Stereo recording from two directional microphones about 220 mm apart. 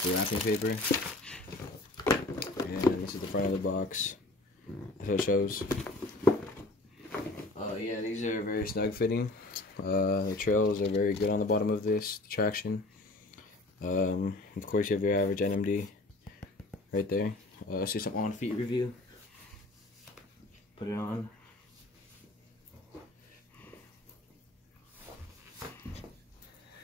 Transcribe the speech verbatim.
the wrapping paper. And this is the front of the box. That's what it shows. Uh, yeah, these are very snug fitting. Uh, the trails are very good on the bottom of this, the traction. Um, of course, you have your average N M D right there. Uh, let's do some on feet review. Put it on.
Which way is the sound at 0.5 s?
45° left (ahead or behind).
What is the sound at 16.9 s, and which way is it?
Speech, 40° left (ahead or behind).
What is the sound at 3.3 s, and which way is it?
Speech, 50° left (ahead or behind).